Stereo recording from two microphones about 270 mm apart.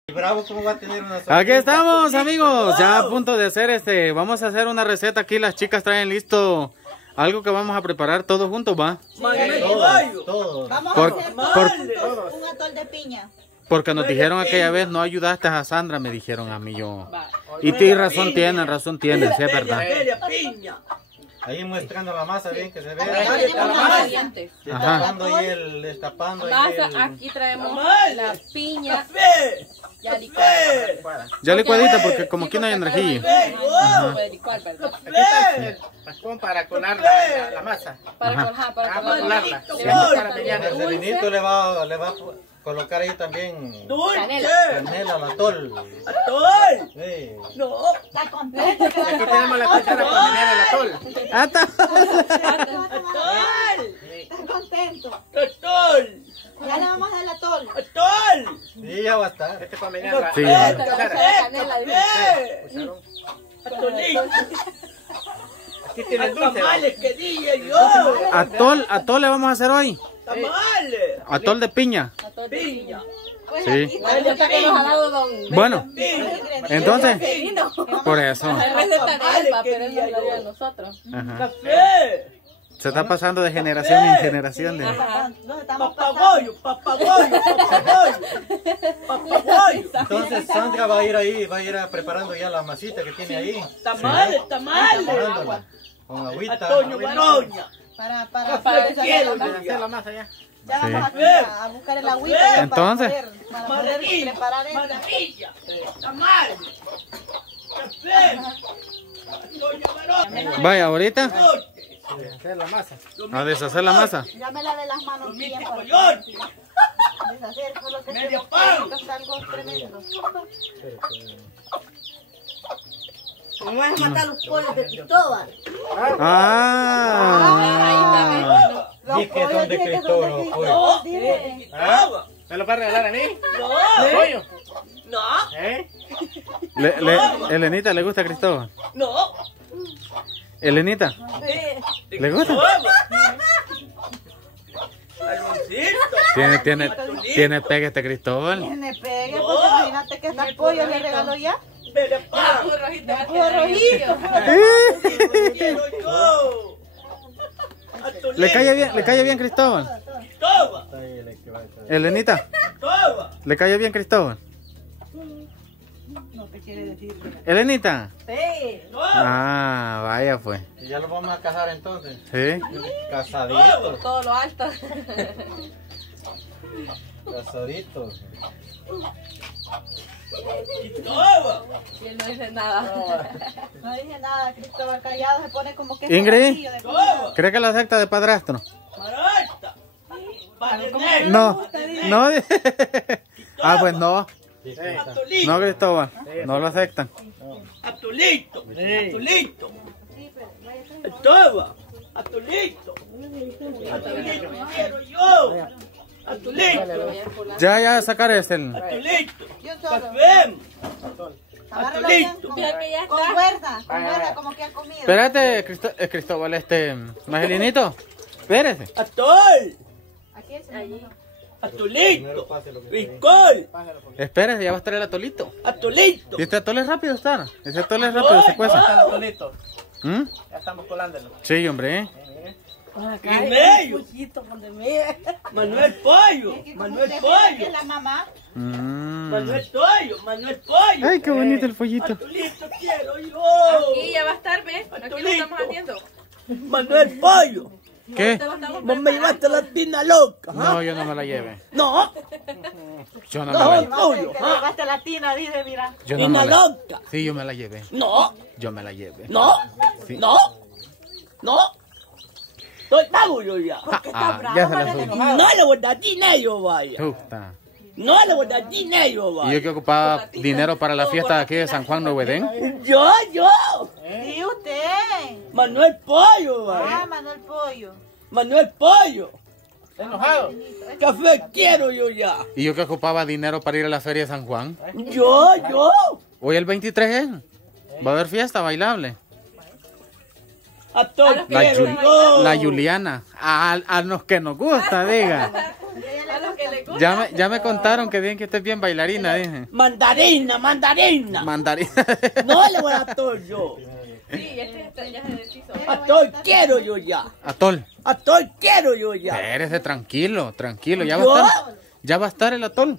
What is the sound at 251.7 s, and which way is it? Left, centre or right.
Speech, centre.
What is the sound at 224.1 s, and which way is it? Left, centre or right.
Speech, centre.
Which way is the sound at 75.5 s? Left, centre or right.
Centre.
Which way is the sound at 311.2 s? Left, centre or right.
Centre.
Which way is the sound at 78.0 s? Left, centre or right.
Centre.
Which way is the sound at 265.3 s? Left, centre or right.
Right.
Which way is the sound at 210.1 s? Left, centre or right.
Right.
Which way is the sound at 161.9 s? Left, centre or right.
Centre.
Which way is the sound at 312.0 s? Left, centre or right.
Centre.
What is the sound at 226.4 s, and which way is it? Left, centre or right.
Speech, centre.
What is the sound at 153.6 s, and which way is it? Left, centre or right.
A woman's voice, centre.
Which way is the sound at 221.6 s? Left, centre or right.
Centre.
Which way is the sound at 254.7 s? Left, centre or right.
Centre.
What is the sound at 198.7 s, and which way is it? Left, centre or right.
A man's voice, right.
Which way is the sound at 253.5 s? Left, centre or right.
Centre.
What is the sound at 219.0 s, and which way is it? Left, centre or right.
Speech, centre.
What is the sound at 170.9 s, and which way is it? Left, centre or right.
Speech, centre.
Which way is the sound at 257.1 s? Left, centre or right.
Centre.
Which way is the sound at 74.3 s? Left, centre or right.
Centre.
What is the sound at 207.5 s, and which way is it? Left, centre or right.
Speech, centre.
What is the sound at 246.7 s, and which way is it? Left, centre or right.
Speech, centre.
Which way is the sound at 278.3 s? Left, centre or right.
Centre.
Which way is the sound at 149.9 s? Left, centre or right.
Centre.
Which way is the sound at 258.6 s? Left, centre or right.
Centre.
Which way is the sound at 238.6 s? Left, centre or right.
Centre.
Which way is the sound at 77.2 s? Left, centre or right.
Centre.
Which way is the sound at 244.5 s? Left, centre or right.
Centre.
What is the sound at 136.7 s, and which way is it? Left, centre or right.
Speech, centre.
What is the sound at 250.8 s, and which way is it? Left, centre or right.
Speech, centre.